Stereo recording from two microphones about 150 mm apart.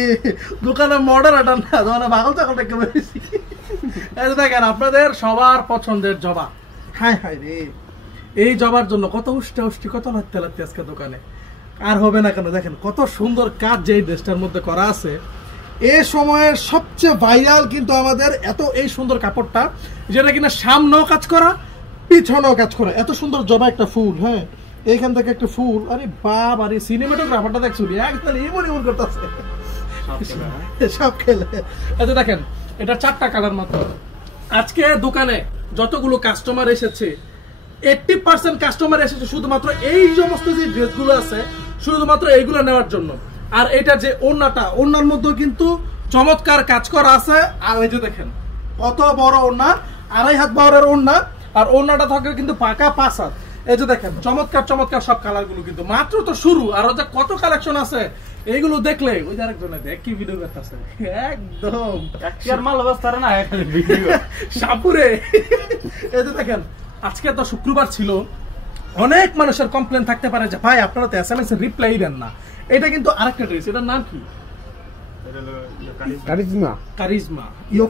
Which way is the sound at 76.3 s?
20° right (ahead or behind).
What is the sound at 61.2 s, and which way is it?
A man's voice, 10° right (ahead or behind).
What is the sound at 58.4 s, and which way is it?
Speech, 20° right (ahead or behind).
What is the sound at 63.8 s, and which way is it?
A man's voice, 10° right (ahead or behind).